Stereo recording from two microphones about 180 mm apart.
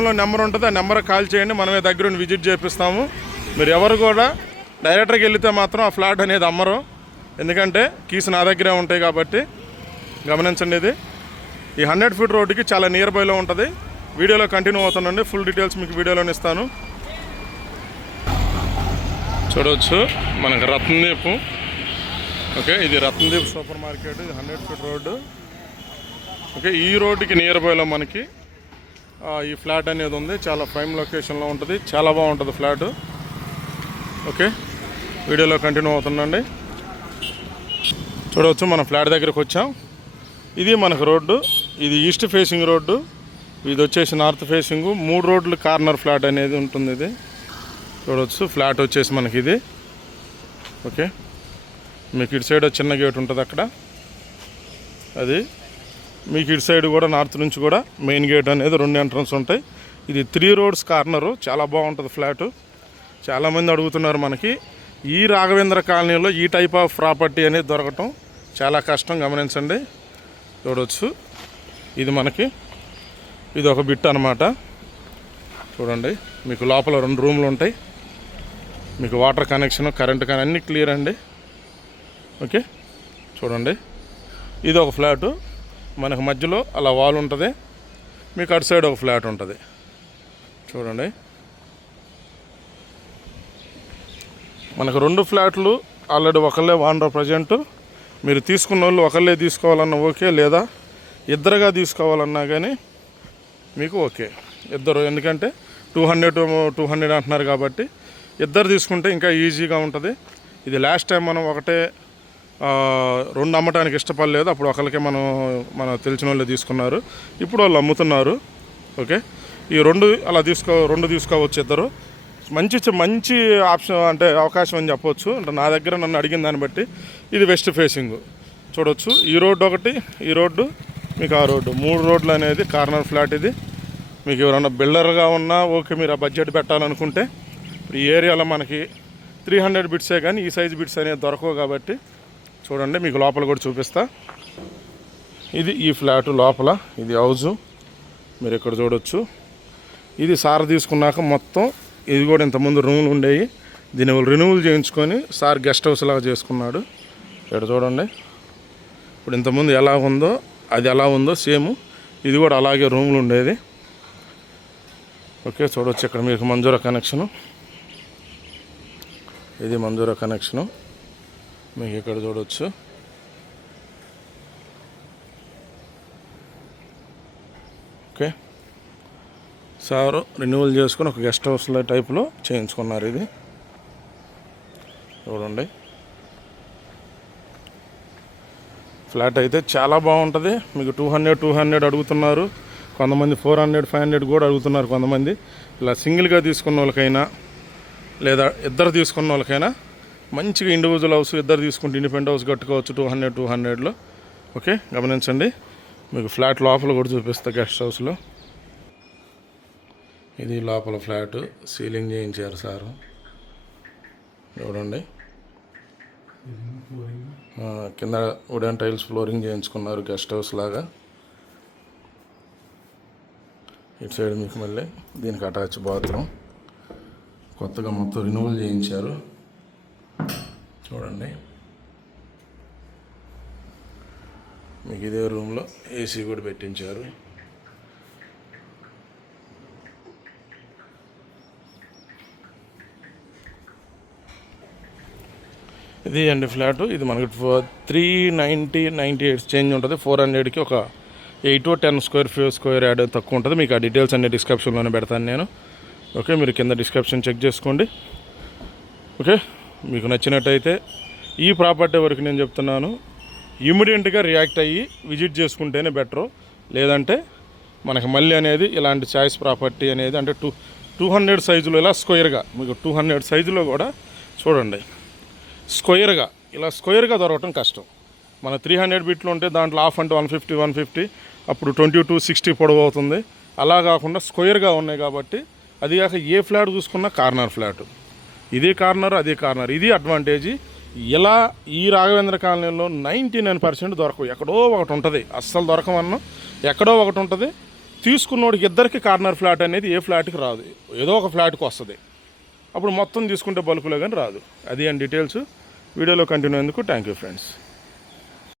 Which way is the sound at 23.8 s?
10° right (ahead or behind).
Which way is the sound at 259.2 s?
10° right (ahead or behind).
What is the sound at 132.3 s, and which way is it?
Speech, 10° right (ahead or behind).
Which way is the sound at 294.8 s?
20° right (ahead or behind).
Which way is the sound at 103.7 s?
10° right (ahead or behind).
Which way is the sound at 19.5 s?
10° right (ahead or behind).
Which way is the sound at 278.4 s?
15° right (ahead or behind).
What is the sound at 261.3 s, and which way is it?
A man's voice, 10° right (ahead or behind).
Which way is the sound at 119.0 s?
5° right (ahead or behind).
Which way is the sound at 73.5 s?
10° right (ahead or behind).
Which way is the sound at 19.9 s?
5° left (ahead or behind).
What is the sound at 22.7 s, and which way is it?
Speech, 10° right (ahead or behind).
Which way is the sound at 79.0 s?
10° right (ahead or behind).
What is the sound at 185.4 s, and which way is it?
Speech, 15° right (ahead or behind).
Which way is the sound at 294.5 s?
35° right (ahead or behind).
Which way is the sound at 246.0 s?
5° right (ahead or behind).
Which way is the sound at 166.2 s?
10° right (ahead or behind).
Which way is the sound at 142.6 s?
10° right (ahead or behind).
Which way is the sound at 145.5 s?
10° right (ahead or behind).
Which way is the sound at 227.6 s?
5° right (ahead or behind).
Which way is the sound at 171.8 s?
5° right (ahead or behind).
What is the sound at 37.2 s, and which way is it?
Vehicle, 35° right (ahead or behind).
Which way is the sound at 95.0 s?
10° right (ahead or behind).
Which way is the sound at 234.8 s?
20° right (ahead or behind).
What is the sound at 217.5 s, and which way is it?
Speech, 10° right (ahead or behind).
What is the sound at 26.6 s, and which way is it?
Speech, 15° right (ahead or behind).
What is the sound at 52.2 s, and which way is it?
Speech, 5° right (ahead or behind).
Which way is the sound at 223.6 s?
10° right (ahead or behind).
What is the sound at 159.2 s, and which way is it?
A man's voice, 5° right (ahead or behind).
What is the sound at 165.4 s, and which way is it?
Speech, 5° right (ahead or behind).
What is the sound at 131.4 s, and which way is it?
Speech, 30° right (ahead or behind).